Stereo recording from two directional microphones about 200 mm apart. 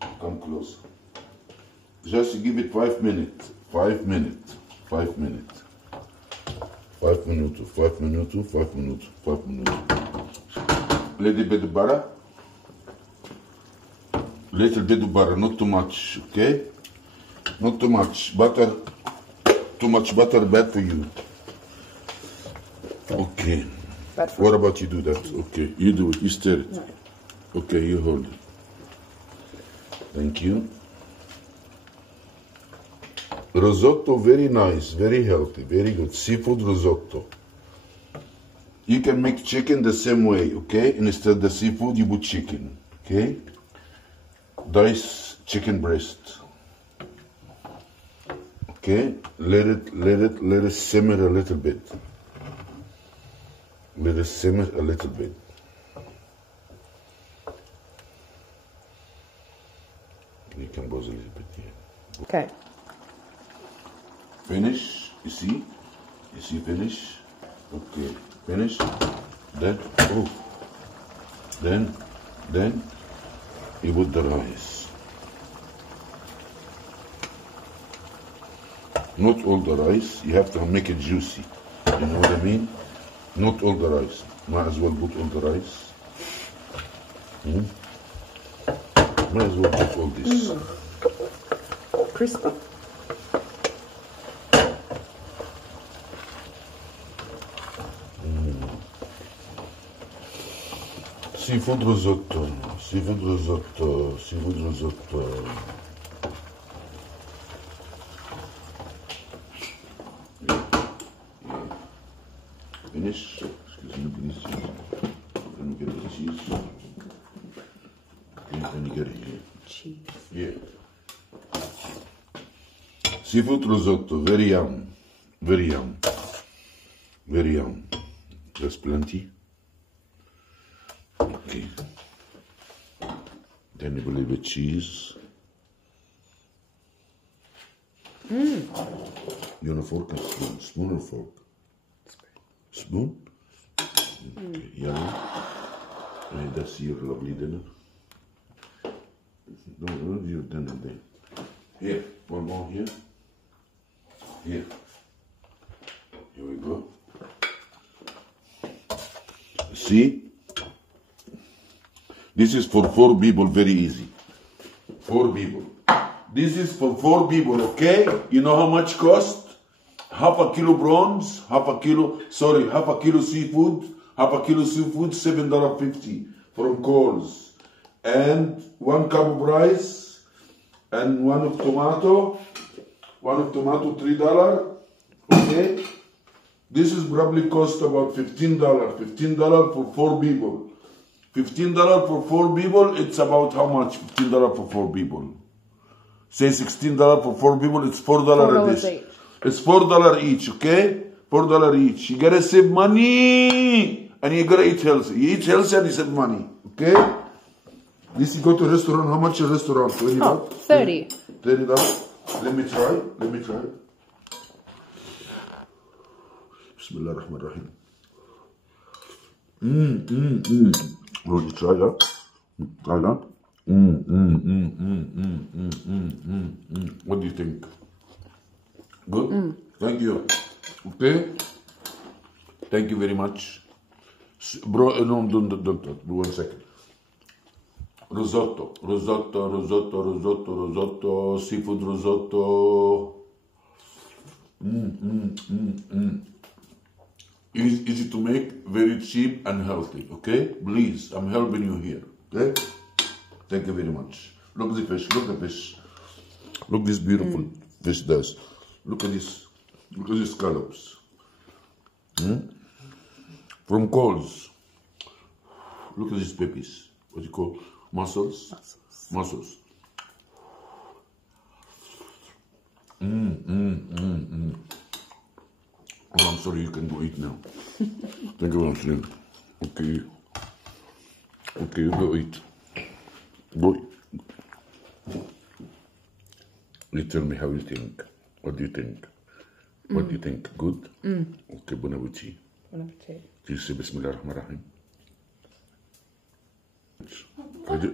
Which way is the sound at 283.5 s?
5° left (ahead or behind).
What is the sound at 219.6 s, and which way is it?
Speech, centre (ahead or behind).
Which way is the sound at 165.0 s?
Centre (ahead or behind).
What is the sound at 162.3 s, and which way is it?
Speech, 30° right (ahead or behind).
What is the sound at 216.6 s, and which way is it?
Speech, centre (ahead or behind).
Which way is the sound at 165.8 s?
10° right (ahead or behind).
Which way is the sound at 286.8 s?
5° right (ahead or behind).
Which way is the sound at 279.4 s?
15° left (ahead or behind).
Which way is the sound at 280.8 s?
Centre (ahead or behind).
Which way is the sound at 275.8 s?
Centre (ahead or behind).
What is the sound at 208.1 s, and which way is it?
Speech, 15° left (ahead or behind).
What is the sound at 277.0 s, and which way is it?
Speech, 20° left (ahead or behind).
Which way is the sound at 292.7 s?
40° right (ahead or behind).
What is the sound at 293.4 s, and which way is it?
Speech, 5° right (ahead or behind).